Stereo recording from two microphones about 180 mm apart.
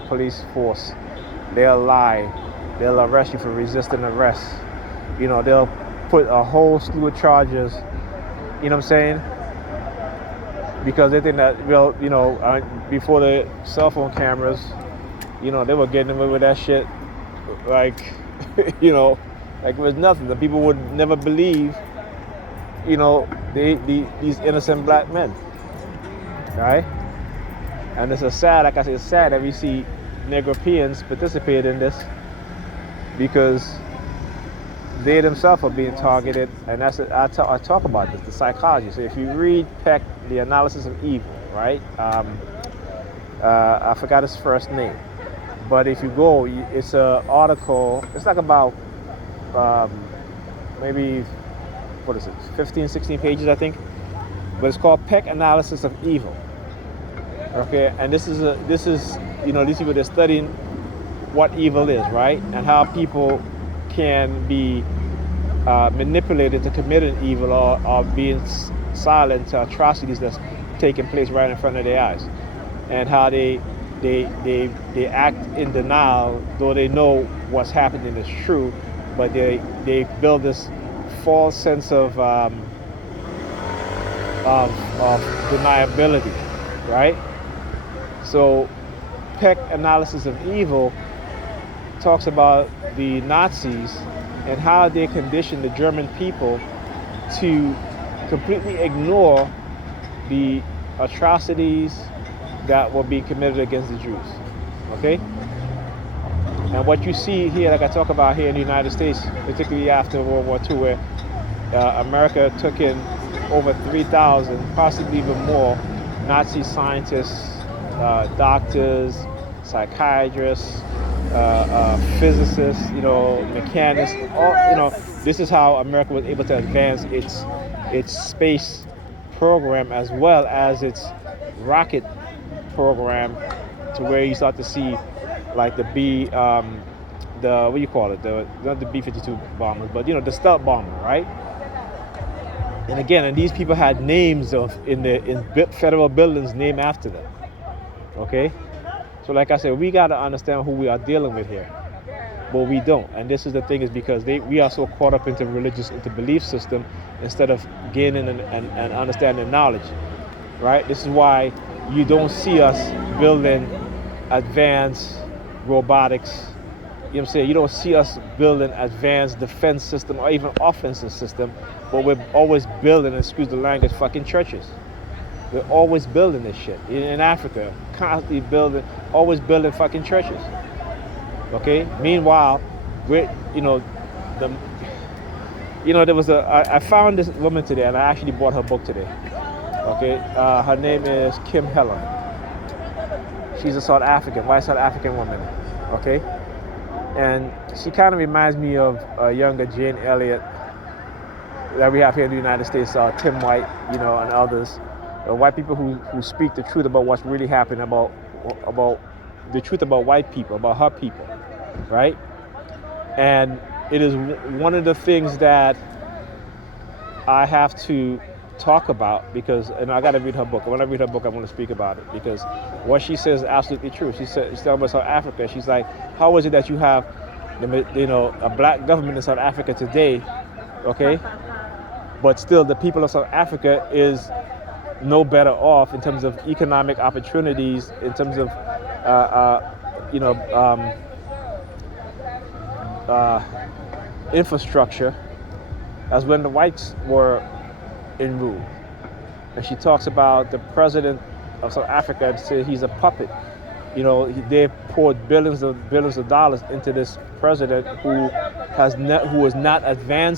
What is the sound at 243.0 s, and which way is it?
Speech, 50° right (ahead or behind).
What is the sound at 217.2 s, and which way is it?
Speech, 50° right (ahead or behind).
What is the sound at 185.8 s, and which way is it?
Speech, 45° right (ahead or behind).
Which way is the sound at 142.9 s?
50° right (ahead or behind).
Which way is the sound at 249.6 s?
55° right (ahead or behind).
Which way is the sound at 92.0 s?
50° right (ahead or behind).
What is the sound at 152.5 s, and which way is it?
Speech, 45° right (ahead or behind).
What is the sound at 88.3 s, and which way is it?
Speech, 50° right (ahead or behind).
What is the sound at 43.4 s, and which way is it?
Speech, 50° right (ahead or behind).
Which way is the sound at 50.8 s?
55° right (ahead or behind).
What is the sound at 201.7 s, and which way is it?
Speech, 50° right (ahead or behind).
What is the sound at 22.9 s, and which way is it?
Speech, 55° right (ahead or behind).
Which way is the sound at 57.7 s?
50° right (ahead or behind).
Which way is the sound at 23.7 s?
55° right (ahead or behind).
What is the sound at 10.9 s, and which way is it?
Speech, 55° right (ahead or behind).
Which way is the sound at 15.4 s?
50° right (ahead or behind).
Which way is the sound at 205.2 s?
55° right (ahead or behind).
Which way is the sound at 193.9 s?
50° right (ahead or behind).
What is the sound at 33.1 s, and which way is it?
Speech, 50° right (ahead or behind).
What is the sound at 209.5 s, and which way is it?
Speech, 55° right (ahead or behind).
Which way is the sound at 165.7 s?
50° right (ahead or behind).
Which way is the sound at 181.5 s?
50° right (ahead or behind).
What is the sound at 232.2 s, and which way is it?
Speech, 55° right (ahead or behind).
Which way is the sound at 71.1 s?
50° right (ahead or behind).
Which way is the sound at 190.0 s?
50° right (ahead or behind).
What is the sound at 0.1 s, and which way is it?
Speech, 55° right (ahead or behind).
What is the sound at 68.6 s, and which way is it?
Vehicle, 25° right (ahead or behind).